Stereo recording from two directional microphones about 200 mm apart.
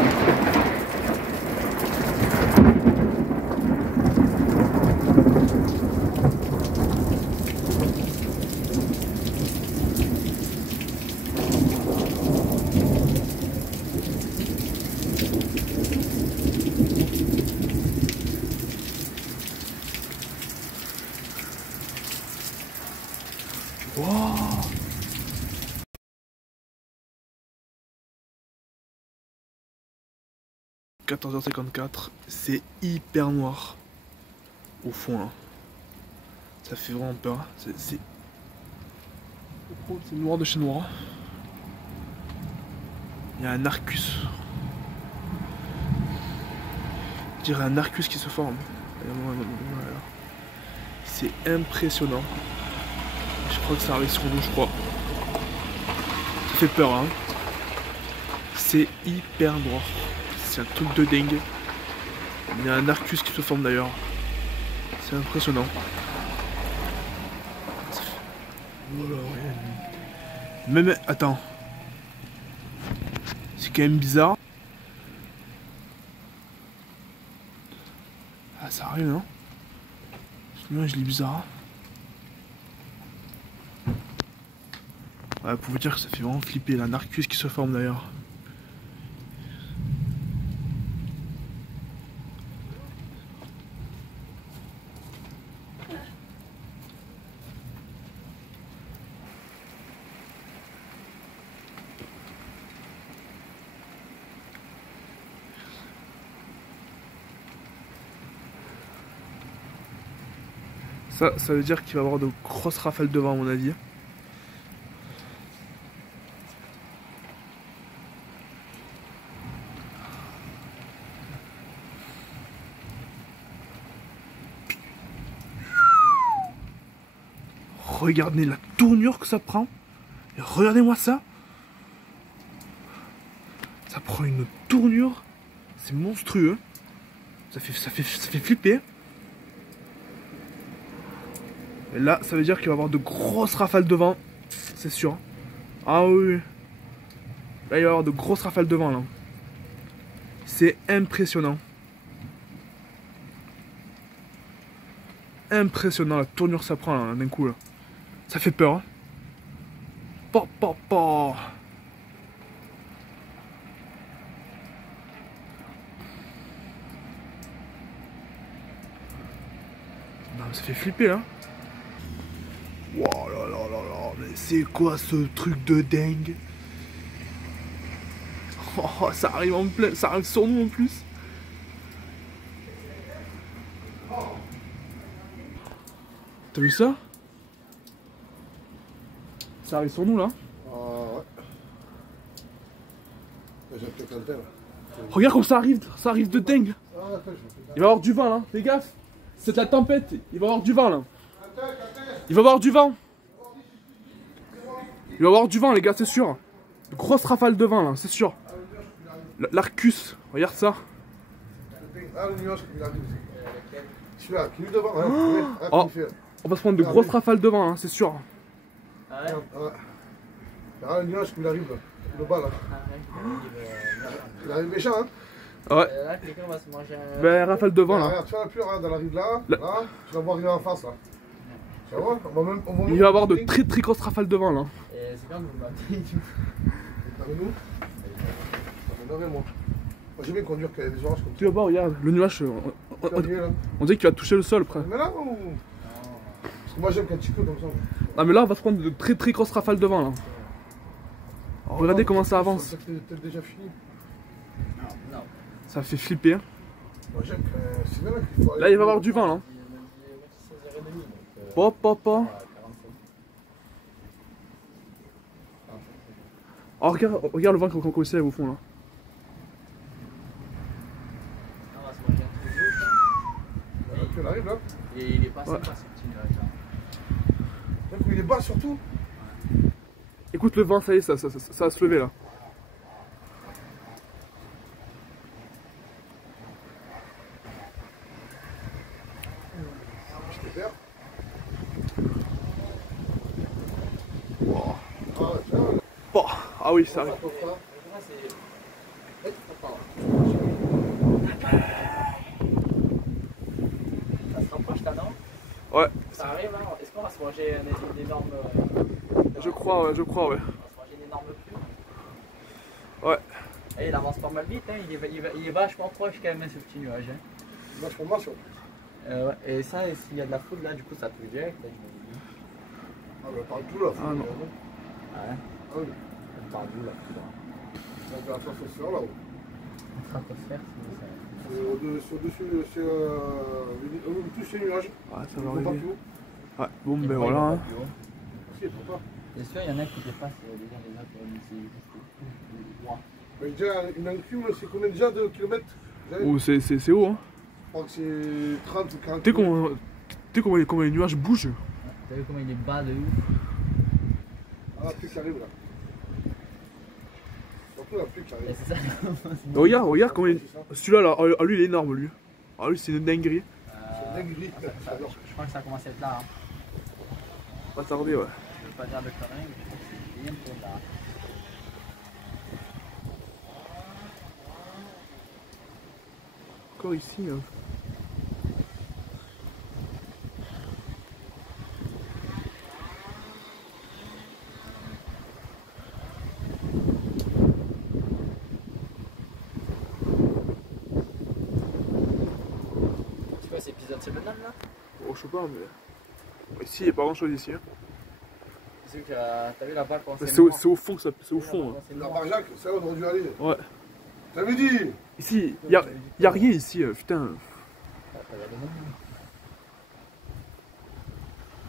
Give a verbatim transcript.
와. quatorze heures cinquante-quatre, c'est hyper noir au fond là. Ça fait vraiment peur. C'est noir de chez noir. Il y a un Arcus. Je dirais un Arcus qui se forme. C'est impressionnant. Je crois que ça arrive sur nous, je crois. Ça fait peur, hein. C'est hyper noir. C'est un truc de dingue. Il y a un Arcus qui se forme d'ailleurs. C'est impressionnant. Même... Attends. C'est quand même bizarre. Ah, ça arrive, non? Ce nuage, il est bizarre. Ouais, pour vous dire que ça fait vraiment flipper. Là, un Arcus qui se forme d'ailleurs. Ça, ça veut dire qu'il va y avoir de grosses rafales de vent à mon avis. Regardez la tournure que ça prend. Et regardez-moi ça. Ça prend une tournure. C'est monstrueux. Ça fait, ça fait, ça fait flipper. Et là, ça veut dire qu'il va y avoir de grosses rafales de vent. C'est sûr. Ah oui. Là, il va y avoir de grosses rafales de vent là. C'est impressionnant. Impressionnant la tournure que ça prend d'un coup là. Ça fait peur. Hein. Pa, pa, pa. Non, ça fait flipper là. Wow là là là là, mais c'est quoi ce truc de dingue? Oh, ça arrive en plein, ça arrive sur nous en plus. T'as vu ça? Ça arrive sur nous là. Ah ouais. J'ai peut-être un tel. Regarde comme ça arrive, ça arrive de dingue. Il va y avoir du vent là, fais gaffe. C'est de la tempête, il va y avoir du vent là. Il va y avoir du vent. Il va y avoir du vent les gars, c'est sûr. De grosses rafales de vent là, c'est sûr. L'Arcus, regarde ça. Oh, on va se prendre de grosses rafales de vent, hein, c'est sûr. Ah ouais. Ouais. Là, le nuage, il arrive là. Le bas là. Ah ouais. Il arrive méchant, hein. Ouais. Euh, là, quelqu'un va se manger un... Ben, Raphaël devant là. Regarde, tu vois la pluie, regarde, elle arrive là. Là. Là. Tu vas voir arriver en face là. Tu vas voir, on va même, on va il va y avoir de très très grosses rafales devant là. Et c'est quand vous m'appelez du coup. Avec nous. Ça m'énerve moi. Moi j'aime bien conduire quand il y a des orages comme ça. Tu vas voir, regarde, le nuage. On, on, on, on dirait qu'il va toucher le sol presque. Mais là, ou... Parce que moi j'aime quand il pleut comme ça. Ah mais là on va se prendre de très très grosses rafales devant là. Alors, regardez comment ça avance. C'est peut-être déjà fini. Non, non. Ça fait flipper. Hein. Moi j'aime que c'est bien là qu'il faut aller. Là il va y avoir du vent là. Pop, pop, pop. Oh, regarde, regarde le vent qu'on qu'on essaie au fond là. Ah, c'est bon, il arrive là. Et il est pas sympa ce petit nuage là. Il est bas surtout. Ouais. Écoute le vent, ça y est, ça, ça, ça, ça va se lever là. Je vais faire. Wow. Oh. Ah oui, ça arrive. Ça se rapproche là, non? Ouais. Ça arrive là. Est-ce qu'on va se manger une énorme... Je crois, ouais, je crois, ouais. On va se manger une énorme pluie. Ouais. Et il avance pas mal vite, hein. il, est, il, est, il est vachement proche quand même, ce petit nuage. Hein. Vachement proche. Euh, ouais. Et ça, s'il y a de la foudre là, du coup ça touche direct. Là, ah bah partout là. Ah non. Ah ouais. Ah oui. Partout là. C'est la stratosphère là-haut. La stratosphère, c'est au-dessus, c'est au-dessus ces nuages. Ouais, ça va arriver. Ouais, bon ben voilà. Hein. Si, il faut pas. Bien sûr, il y en a qui dépassent déjà les autres, c'est juste droit. Mais déjà, une enclume, c'est combien déjà de kilomètres? Oh, c'est haut hein. Je crois que c'est trente ou quarante. Tu sais comment, comment, comment les nuages bougent? T'as vu comment il est bas de ouf? Ah, la pluie qui arrive là. Surtout la pluie qui arrive. C'est ça. Regarde, regarde comment il... Celui-là, là, ah, lui il est énorme lui. Ah lui c'est une dinguerie. Euh, c'est une dinguerie. Ça, ça, je crois que ça commence à être là. Hein. Pas tarder, ouais. Je veux pas dire de conneries, mais je crois que c'est bien pour là. Encore ici. Hein. C'est quoi cet épisode sept là? Oh, je sais pas, mais. Ici, il n'y a pas grand chose ici. Hein. C'est que t'as vu là-bas quand c'est. C'est au, au fond, c'est au fond. Hein. La Barjac, c'est là où on aurait dû aller. Ouais. T'avais dit. Ici, il n'y a, y a rien ici, putain.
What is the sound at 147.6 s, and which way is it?
Speech, 5° right (ahead or behind).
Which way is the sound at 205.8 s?
10° left (ahead or behind).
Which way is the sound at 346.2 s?
5° right (ahead or behind).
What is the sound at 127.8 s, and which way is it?
Speech, 5° left (ahead or behind).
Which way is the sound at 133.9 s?
Centre (ahead or behind).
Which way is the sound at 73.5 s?
10° right (ahead or behind).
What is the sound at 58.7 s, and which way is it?
Speech, centre (ahead or behind).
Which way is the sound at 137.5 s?
5° right (ahead or behind).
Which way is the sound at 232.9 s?
5° right (ahead or behind).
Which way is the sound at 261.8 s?
5° left (ahead or behind).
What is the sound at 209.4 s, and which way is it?
Speech, centre (ahead or behind).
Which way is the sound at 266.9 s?
Centre (ahead or behind).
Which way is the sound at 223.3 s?
Centre (ahead or behind).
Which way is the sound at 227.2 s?
5° right (ahead or behind).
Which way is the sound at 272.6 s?
5° left (ahead or behind).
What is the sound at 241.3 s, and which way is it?
Speech, centre (ahead or behind).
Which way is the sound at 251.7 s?
10° left (ahead or behind).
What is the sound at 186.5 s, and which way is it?
Speech, 5° left (ahead or behind).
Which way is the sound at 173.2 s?
Centre (ahead or behind).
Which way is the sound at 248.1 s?
Centre (ahead or behind).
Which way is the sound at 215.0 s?
Centre (ahead or behind).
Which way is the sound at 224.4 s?
20° right (ahead or behind).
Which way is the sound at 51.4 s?
5° right (ahead or behind).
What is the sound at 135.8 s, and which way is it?
Speech, centre (ahead or behind).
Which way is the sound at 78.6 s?
10° right (ahead or behind).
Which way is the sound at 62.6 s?
Centre (ahead or behind).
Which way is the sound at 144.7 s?
Centre (ahead or behind).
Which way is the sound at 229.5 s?
10° left (ahead or behind).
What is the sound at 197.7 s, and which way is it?
Speech, 10° right (ahead or behind).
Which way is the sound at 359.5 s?
20° left (ahead or behind).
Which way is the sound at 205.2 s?
5° left (ahead or behind).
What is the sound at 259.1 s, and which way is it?
Speech, 5° left (ahead or behind).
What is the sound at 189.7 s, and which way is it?
Speech, 10° right (ahead or behind).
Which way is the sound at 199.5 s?
25° right (ahead or behind).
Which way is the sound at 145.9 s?
5° right (ahead or behind).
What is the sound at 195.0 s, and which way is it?
Speech, 5° right (ahead or behind).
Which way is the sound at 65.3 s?
5° left (ahead or behind).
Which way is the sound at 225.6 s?
5° left (ahead or behind).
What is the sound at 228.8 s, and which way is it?
A man's voice, 10° right (ahead or behind).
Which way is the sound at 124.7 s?
15° left (ahead or behind).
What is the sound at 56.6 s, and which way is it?
Speech, centre (ahead or behind).